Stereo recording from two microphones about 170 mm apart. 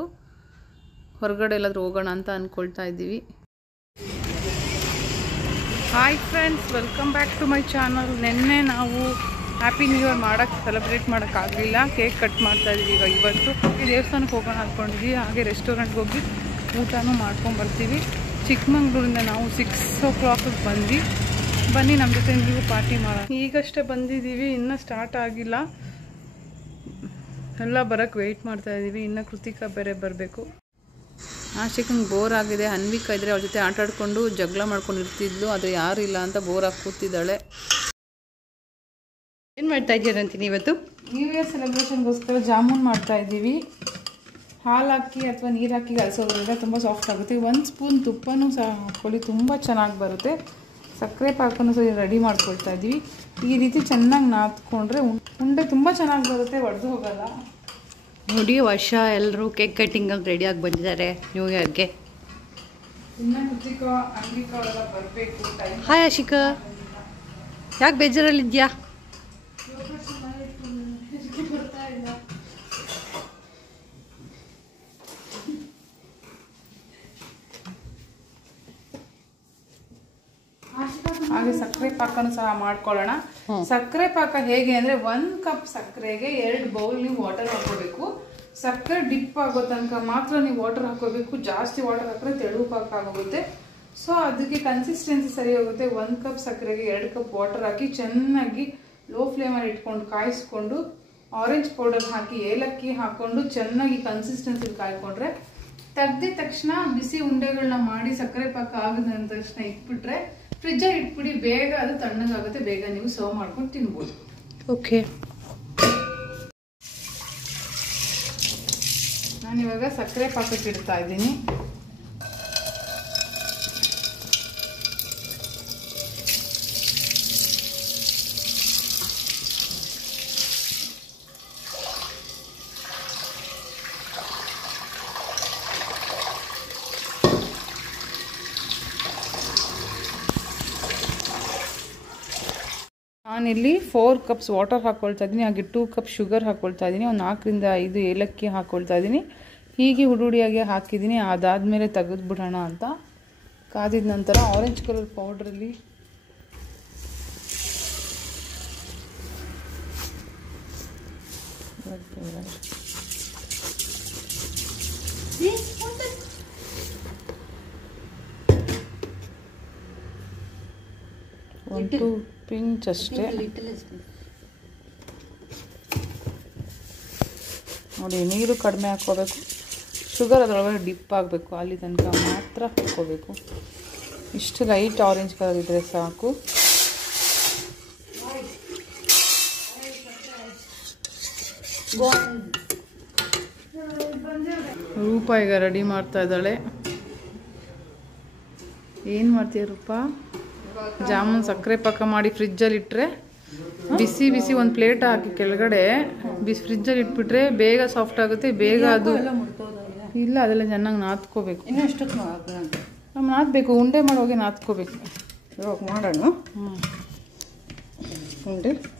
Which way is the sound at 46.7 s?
50° left (ahead or behind).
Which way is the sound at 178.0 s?
5° right (ahead or behind).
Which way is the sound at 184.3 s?
Centre (ahead or behind).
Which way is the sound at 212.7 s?
10° right (ahead or behind).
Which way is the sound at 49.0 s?
25° left (ahead or behind).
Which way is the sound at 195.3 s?
5° left (ahead or behind).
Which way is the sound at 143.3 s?
Centre (ahead or behind).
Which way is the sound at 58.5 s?
5° left (ahead or behind).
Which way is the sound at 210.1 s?
15° right (ahead or behind).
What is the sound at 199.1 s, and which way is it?
A woman's voice, 5° right (ahead or behind).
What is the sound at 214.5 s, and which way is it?
A woman's voice, centre (ahead or behind).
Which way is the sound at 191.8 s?
30° right (ahead or behind).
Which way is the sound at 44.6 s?
40° left (ahead or behind).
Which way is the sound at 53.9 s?
15° left (ahead or behind).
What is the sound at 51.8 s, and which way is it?
Speech, 25° left (ahead or behind).